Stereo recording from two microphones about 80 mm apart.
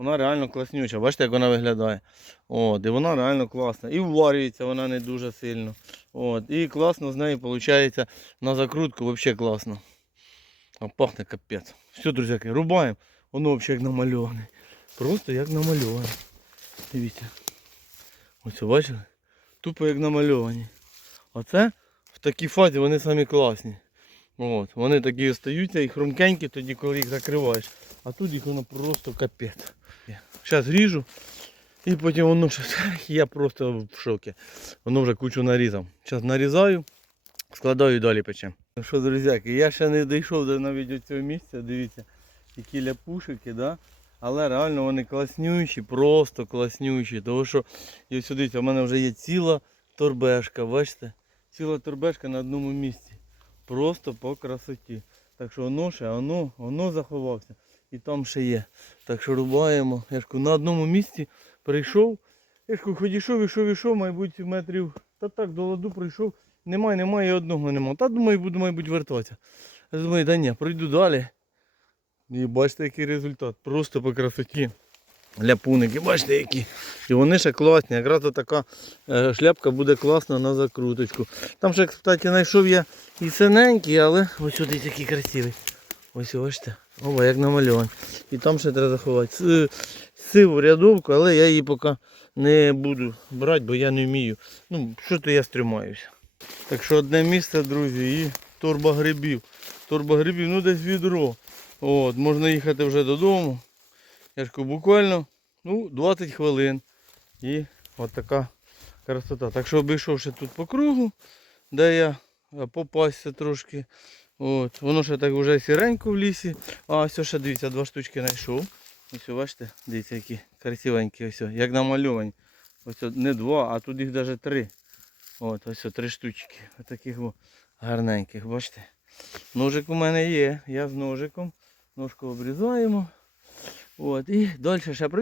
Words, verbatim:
Вона реально класнюча. Бачите, як вона виглядає. От, і вона реально класна. І вварюється вона не дуже сильно. От, і класно з неї виходить на закрутку, взагалі класно. А пахне капець. Все, друзяки, рубаємо. Воно взагалі як намальоване. Просто як намальоване. Дивіться. Ось, бачили? Тупо як намальовані. Оце в такій фазі вони самі класні. От, вони такі остаються і хрумкенькі тоді, коли їх закриваєш. А тут їх воно просто капець. Зараз ріжу. І потім воно щось, я просто в шокі. Воно вже кучу нарізав. Зараз нарізаю, складаю і далі печемо. Ну що, друзяки, я ще не дійшов до навіть до цього місця. Дивіться, які ляпушики, да? Але реально вони класнючі, просто класнючі. Тому що, і сюди, у мене вже є ціла торбешка, бачите? Ціла торбешка на одному місці. Просто по красоті. Так що воно ще, воно, воно заховався. І там ще є. Так що рубаємо. Я ж на одному місці прийшов. Я ж хоч ішов, ішов, ішов, мабуть, метрів. Та так, до ладу прийшов. Немає, немає, і одного немає. Та думаю, буду, мабуть, вертатися. Я думаю, да ні, пройду далі. І бачите, який результат. Просто по красоті. Ляпуники, бачите які. І вони ще класні. Якраз така шляпка буде класна на закруточку. Там ще, кстати, знайшов я і синенький, але ось сюди такий красивий. Ось, бачите. Оба, як намальований. І там ще треба заховати сиву рядовку, але я її поки не буду брати, бо я не вмію. Ну, що то я стримаюся. Так що одне місце, друзі, і торба грибів. Торба грибів, ну десь відро. От, можна їхати вже додому. Я ж буквально ну, двадцять хвилин. І от така красота. Так що обійшовши тут по кругу, де я попасся трошки. От, воно ще так вже сіренько в лісі. А ось ще, дивіться, два штучки знайшов. Ось, бачите, дивіться, які красивенькі, ось, як намальовані. Ось не два, а тут їх навіть три. От, ось три штучки. Ось таких гарненьких, бачите. Ножик у мене є, я з ножиком. Ножку обрізаємо. От, і далі ще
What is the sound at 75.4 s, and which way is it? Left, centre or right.
Speech, centre.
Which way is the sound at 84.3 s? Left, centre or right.
Left.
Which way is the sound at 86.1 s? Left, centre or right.
Centre.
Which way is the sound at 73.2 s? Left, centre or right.
Centre.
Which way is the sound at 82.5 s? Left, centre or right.
Left.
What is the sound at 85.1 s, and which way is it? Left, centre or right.
Speech, left.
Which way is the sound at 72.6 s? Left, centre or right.
Right.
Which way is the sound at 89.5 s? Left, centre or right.
Centre.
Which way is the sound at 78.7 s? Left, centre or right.
Left.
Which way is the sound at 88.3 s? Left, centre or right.
Right.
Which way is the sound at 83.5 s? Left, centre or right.
Left.